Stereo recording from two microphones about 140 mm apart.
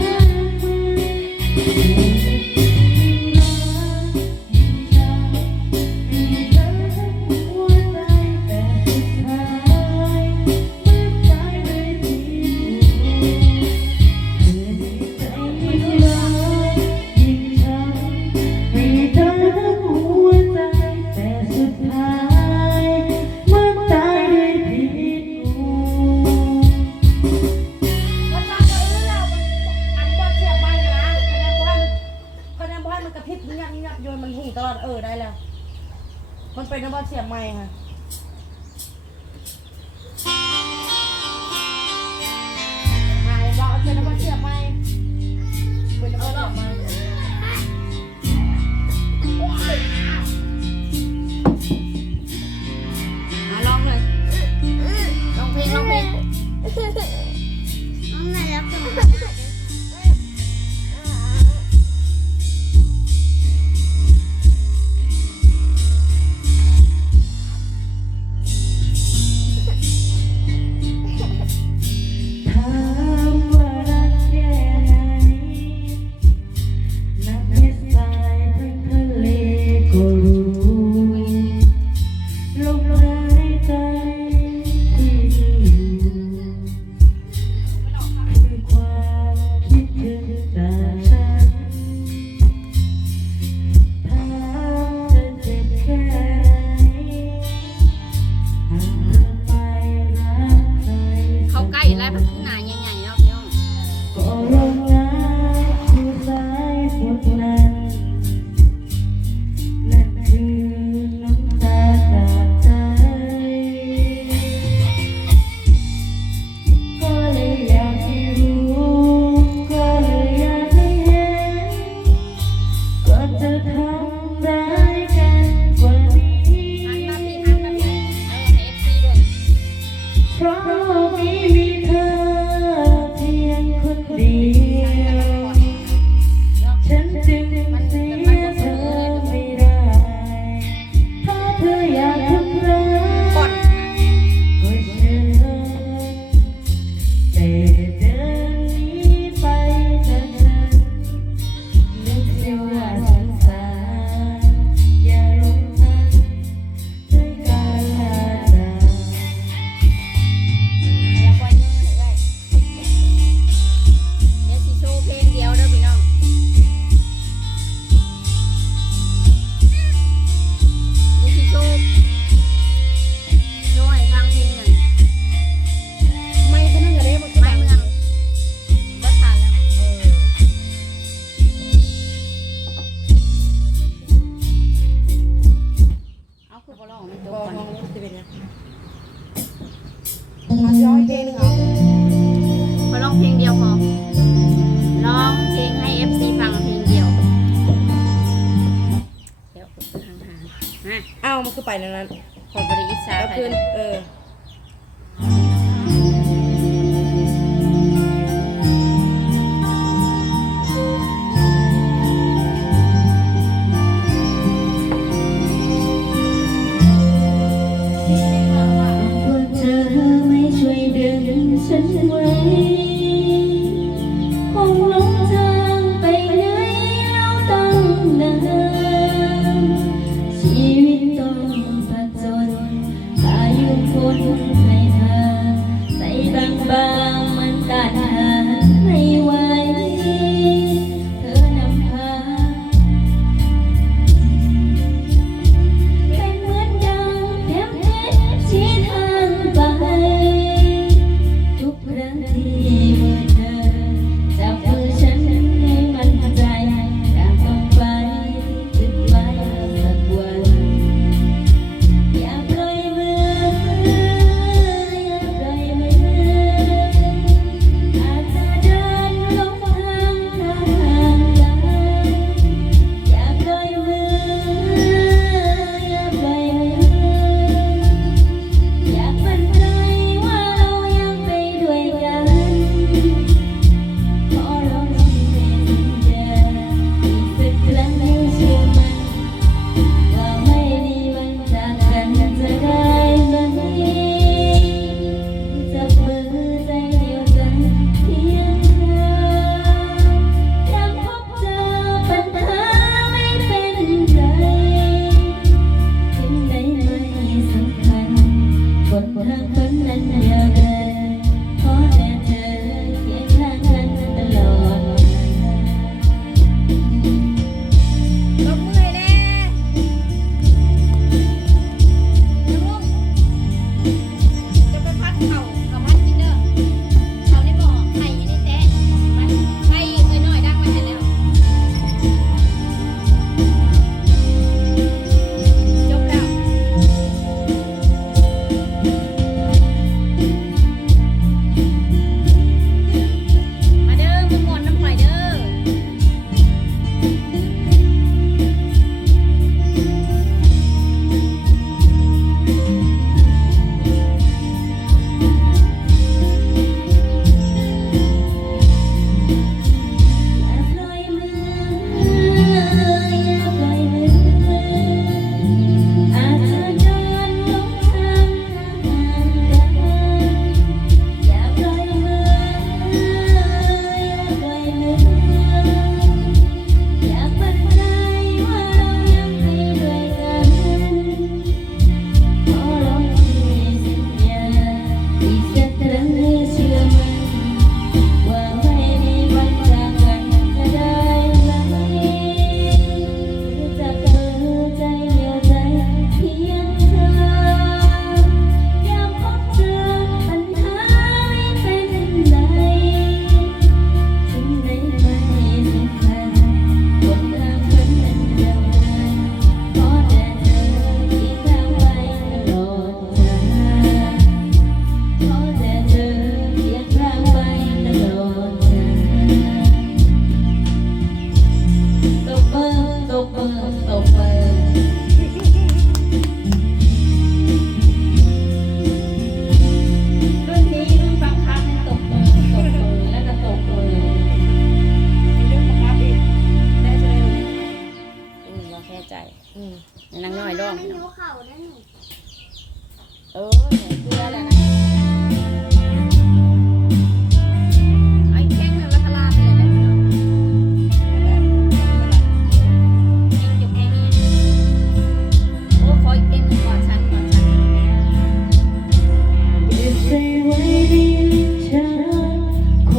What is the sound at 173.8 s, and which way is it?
Music, 15° right (ahead or behind).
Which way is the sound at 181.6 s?
30° left (ahead or behind).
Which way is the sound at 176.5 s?
20° left (ahead or behind).